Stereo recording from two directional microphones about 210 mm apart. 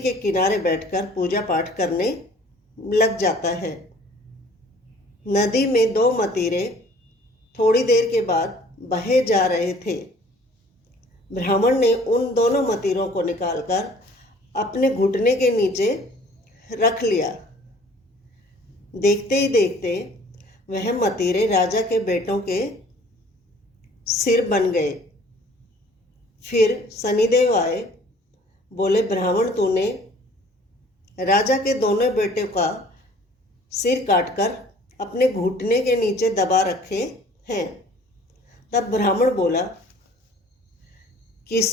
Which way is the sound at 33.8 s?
50° left (ahead or behind).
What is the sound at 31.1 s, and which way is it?
A woman's voice, 50° left (ahead or behind).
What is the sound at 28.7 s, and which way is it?
A woman's voice, 50° left (ahead or behind).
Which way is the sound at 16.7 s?
45° left (ahead or behind).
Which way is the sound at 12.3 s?
30° left (ahead or behind).